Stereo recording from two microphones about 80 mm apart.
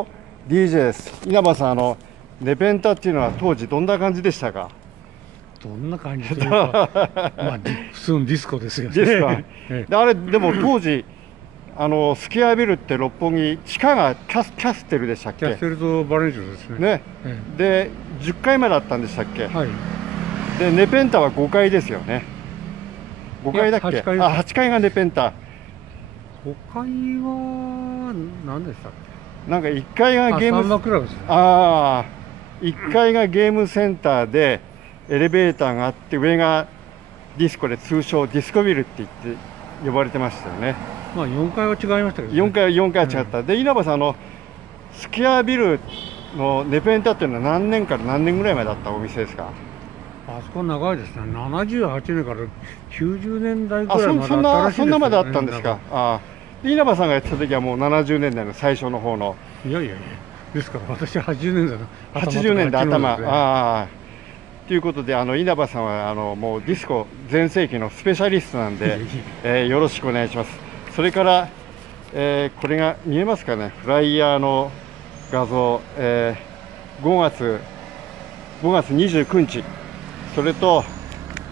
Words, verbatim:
ディージェー です。稲葉さん、あのネペンタっていうのは当時どんな感じでしたか？どんな感じというかまあ普通のディスコですよね。ですか。ええ、あれでも当時あのスキアビルって六本木地下がキャスキャステルでしたっけ？キャステルとバレンジョですね。ね。ええ、でじゅっかいめだったんでしたっけ？はい。でネペンタはごかいですよね。ごかいだっけ？はちかい。あ、はちかいがネペンタ。ごかいは何でしたっけ？なんかいっかいがゲームサンバクラブですね。ああ、いっかいがゲームセンターでエレベーターがあって、上がディスコで通称ディスコビルって言って呼ばれてましたよね。まあよんかいは違いましたけどね。よんかいはよんかいは違った。うん、で稲葉さん、あのスキアビルのネペンタっていうのは何年から何年ぐらい前だったお店ですか？あそこ長いですね。ななじゅうはちねんからきゅうじゅうねんだいぐらいまであったらしいですよね。あ、そんなそんなまであったんですか？ああ。で稲葉さんがやってた時はもうななじゅうねんだいの最初の方の。いやいやいや。ですから私ははちじゅうねんだいの頭。はちじゅうねんだい頭。ああ。ということで、あの稲葉さんはあのもうディスコ全盛期のスペシャリストなんで、えー、よろしくお願いします。それから、えー、これが見えますかね、フライヤーの画像、えー、ごがつにじゅうくにち、それと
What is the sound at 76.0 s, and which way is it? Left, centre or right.
Speech, left.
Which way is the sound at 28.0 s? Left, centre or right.
Centre.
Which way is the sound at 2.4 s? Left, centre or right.
Centre.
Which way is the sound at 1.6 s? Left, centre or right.
Right.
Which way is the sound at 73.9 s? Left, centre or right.
Left.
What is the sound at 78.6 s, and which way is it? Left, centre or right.
Speech, left.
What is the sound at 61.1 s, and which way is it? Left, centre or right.
A man's voice, centre.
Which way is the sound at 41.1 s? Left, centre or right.
Centre.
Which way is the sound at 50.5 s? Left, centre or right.
Centre.